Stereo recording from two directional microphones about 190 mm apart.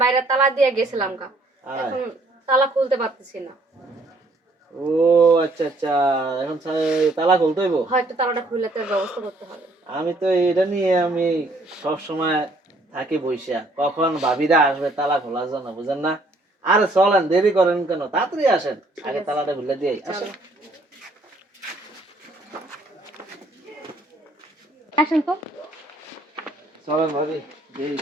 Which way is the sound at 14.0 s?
5° right (ahead or behind).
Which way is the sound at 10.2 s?
35° right (ahead or behind).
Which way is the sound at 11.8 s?
25° right (ahead or behind).